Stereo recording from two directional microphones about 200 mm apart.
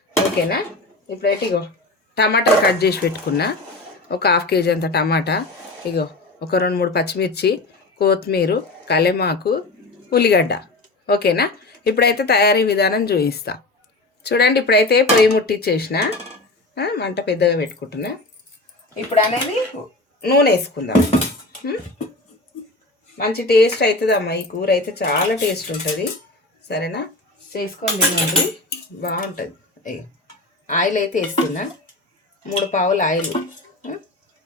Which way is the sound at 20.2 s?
55° left (ahead or behind).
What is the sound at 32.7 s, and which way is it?
A woman's voice, 40° left (ahead or behind).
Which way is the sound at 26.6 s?
55° left (ahead or behind).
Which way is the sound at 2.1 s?
55° left (ahead or behind).